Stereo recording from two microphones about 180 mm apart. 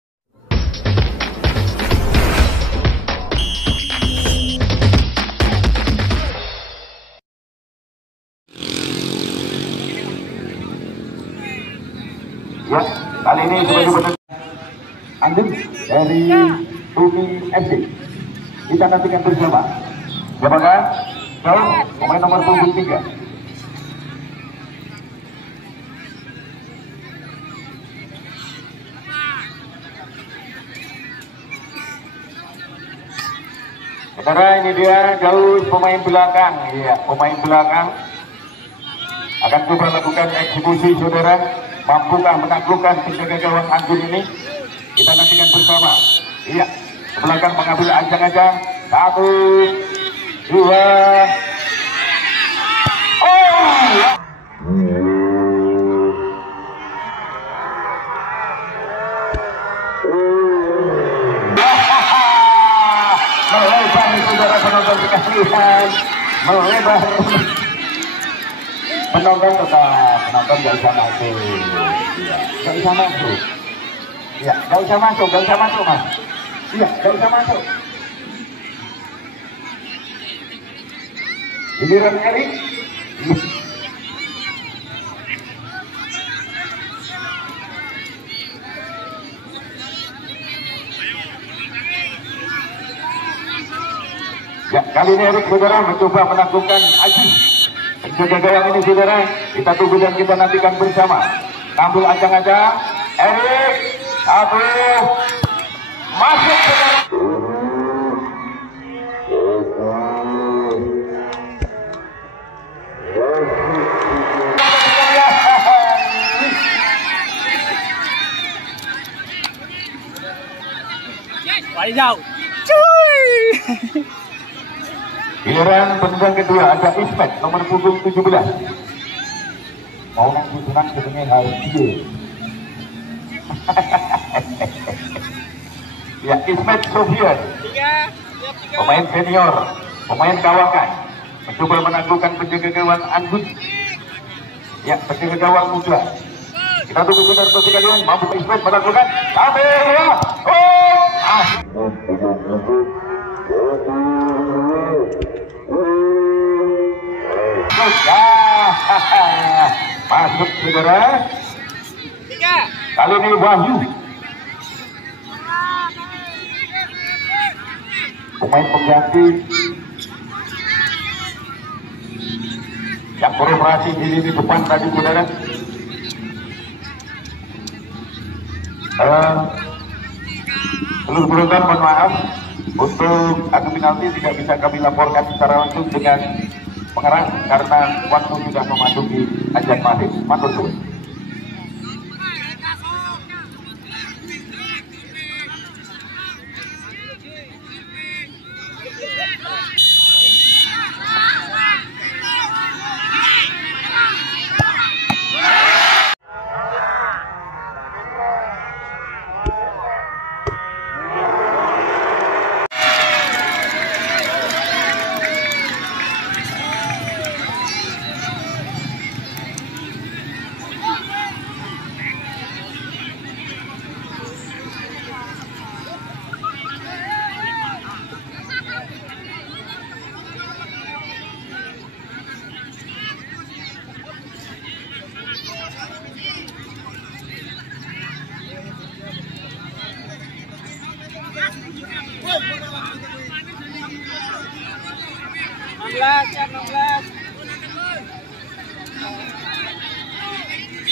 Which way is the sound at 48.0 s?
35° left (ahead or behind).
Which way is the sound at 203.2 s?
40° left (ahead or behind).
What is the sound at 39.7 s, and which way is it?
A man's voice, 35° left (ahead or behind).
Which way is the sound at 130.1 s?
40° left (ahead or behind).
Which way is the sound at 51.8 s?
65° left (ahead or behind).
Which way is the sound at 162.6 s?
35° left (ahead or behind).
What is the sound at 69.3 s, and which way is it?
A man's voice, 55° left (ahead or behind).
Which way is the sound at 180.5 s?
40° left (ahead or behind).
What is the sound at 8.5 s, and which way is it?
Vehicle, 50° left (ahead or behind).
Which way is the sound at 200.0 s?
60° left (ahead or behind).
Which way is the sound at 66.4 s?
45° left (ahead or behind).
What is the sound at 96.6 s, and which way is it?
A man's voice, 55° left (ahead or behind).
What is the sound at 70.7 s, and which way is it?
Speech, 50° left (ahead or behind).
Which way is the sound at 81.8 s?
65° left (ahead or behind).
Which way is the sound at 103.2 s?
45° left (ahead or behind).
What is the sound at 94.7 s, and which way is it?
A man's voice, 40° left (ahead or behind).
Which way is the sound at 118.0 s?
75° left (ahead or behind).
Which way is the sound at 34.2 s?
40° left (ahead or behind).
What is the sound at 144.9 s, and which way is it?
A man's voice, 40° left (ahead or behind).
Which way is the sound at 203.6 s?
55° left (ahead or behind).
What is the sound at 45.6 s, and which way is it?
Buzzer, 60° left (ahead or behind).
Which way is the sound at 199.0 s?
65° left (ahead or behind).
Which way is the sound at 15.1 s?
55° right (ahead or behind).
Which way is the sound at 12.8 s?
25° left (ahead or behind).